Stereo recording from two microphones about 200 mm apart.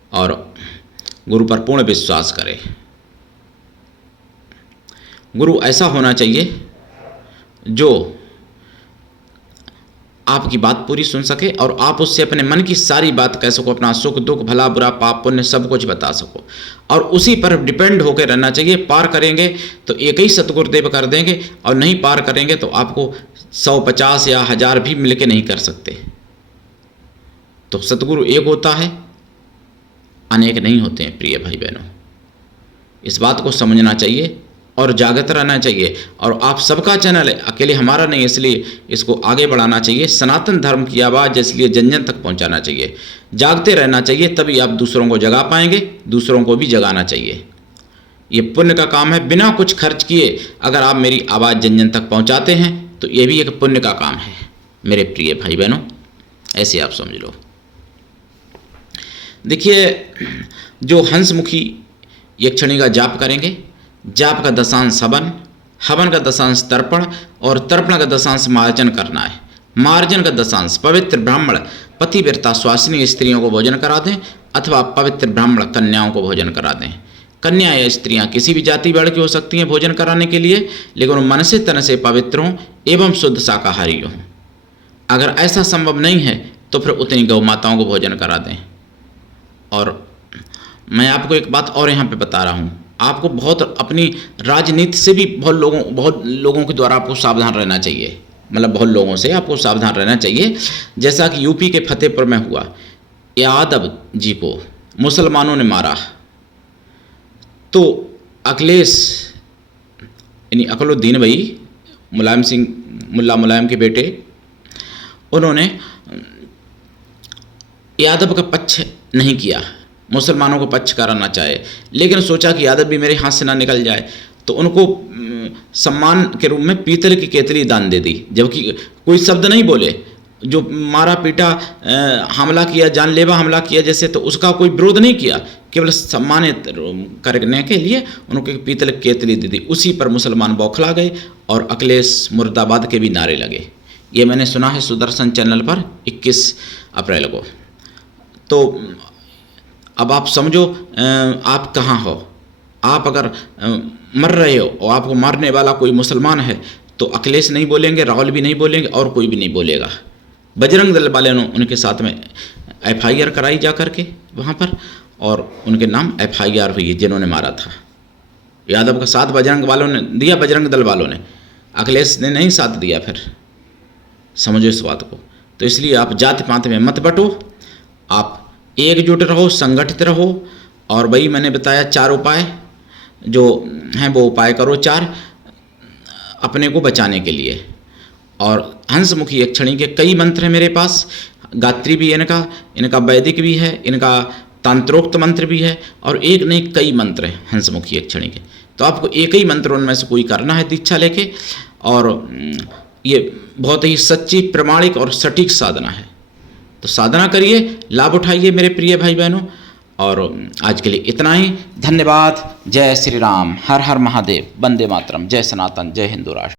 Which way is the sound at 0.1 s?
25° right (ahead or behind).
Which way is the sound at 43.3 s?
25° right (ahead or behind).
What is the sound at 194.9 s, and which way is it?
Speech, 25° right (ahead or behind).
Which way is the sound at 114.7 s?
25° right (ahead or behind).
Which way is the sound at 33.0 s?
25° right (ahead or behind).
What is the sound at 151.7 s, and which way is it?
A man's voice, 25° right (ahead or behind).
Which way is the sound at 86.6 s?
25° right (ahead or behind).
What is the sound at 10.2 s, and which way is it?
A man's voice, 25° right (ahead or behind).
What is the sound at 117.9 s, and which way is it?
A man's voice, 25° right (ahead or behind).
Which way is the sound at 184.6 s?
25° right (ahead or behind).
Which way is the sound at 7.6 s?
25° right (ahead or behind).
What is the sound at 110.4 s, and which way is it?
A man's voice, 25° right (ahead or behind).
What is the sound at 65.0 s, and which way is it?
A man's voice, 25° right (ahead or behind).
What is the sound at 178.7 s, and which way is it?
A man's voice, 30° right (ahead or behind).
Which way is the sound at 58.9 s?
25° right (ahead or behind).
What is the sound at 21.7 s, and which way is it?
A man's voice, 25° right (ahead or behind).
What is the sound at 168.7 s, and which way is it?
A man's voice, 30° right (ahead or behind).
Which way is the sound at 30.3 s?
25° right (ahead or behind).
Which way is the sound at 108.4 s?
25° right (ahead or behind).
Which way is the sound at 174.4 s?
25° right (ahead or behind).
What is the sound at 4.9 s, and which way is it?
A man's voice, 25° right (ahead or behind).